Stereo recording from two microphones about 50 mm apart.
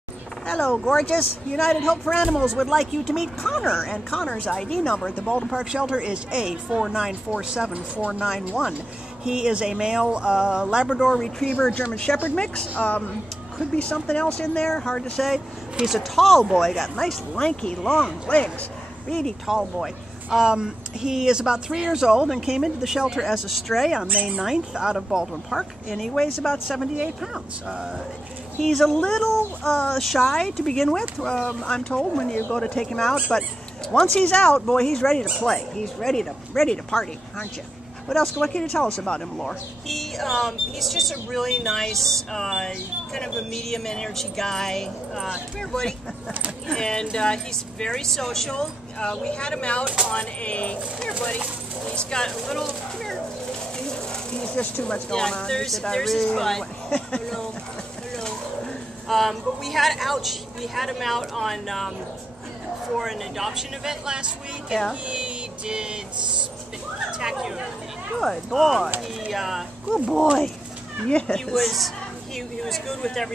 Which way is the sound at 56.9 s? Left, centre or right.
Left.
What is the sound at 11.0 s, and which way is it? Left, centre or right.
Speech, centre.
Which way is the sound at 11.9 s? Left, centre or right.
Centre.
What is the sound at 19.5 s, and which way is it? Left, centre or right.
Speech, centre.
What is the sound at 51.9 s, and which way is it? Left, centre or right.
A woman's voice, centre.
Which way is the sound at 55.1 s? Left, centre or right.
Centre.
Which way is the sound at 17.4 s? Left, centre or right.
Centre.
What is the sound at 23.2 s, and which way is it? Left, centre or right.
Speech, centre.